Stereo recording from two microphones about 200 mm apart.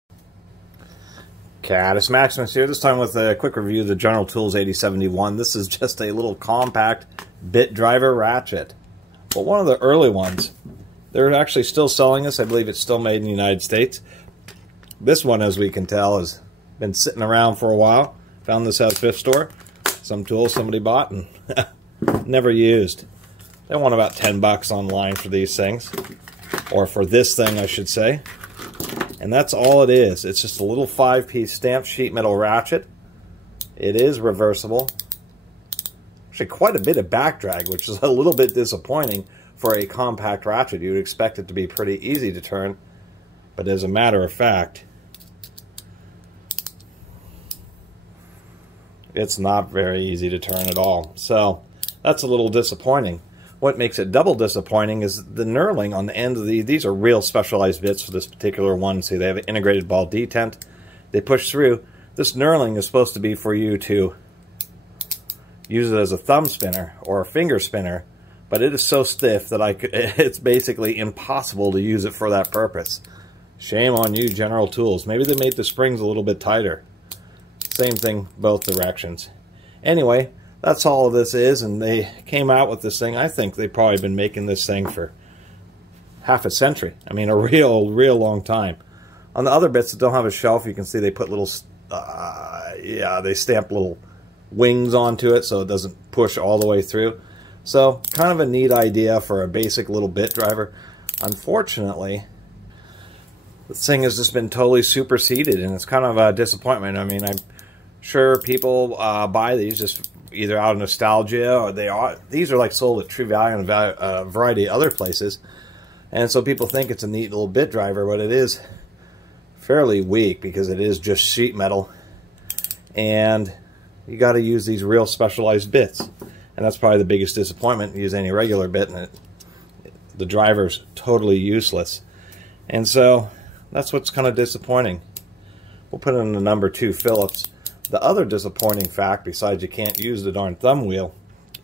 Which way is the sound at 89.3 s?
15° right (ahead or behind).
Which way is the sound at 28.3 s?
Centre (ahead or behind).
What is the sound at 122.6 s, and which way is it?
Mechanisms, 15° right (ahead or behind).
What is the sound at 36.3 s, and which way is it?
Speech, 15° right (ahead or behind).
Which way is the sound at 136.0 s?
15° right (ahead or behind).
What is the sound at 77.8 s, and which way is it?
Speech, 15° right (ahead or behind).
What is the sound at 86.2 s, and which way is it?
Speech, 20° right (ahead or behind).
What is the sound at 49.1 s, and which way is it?
Speech, 15° right (ahead or behind).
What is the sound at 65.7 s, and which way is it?
Speech, 10° right (ahead or behind).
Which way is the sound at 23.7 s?
25° right (ahead or behind).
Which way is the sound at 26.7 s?
35° right (ahead or behind).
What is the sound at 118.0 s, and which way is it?
Speech, 20° right (ahead or behind).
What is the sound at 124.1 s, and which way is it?
Speech, 15° right (ahead or behind).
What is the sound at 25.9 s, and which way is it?
Speech, 5° right (ahead or behind).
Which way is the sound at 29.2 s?
40° right (ahead or behind).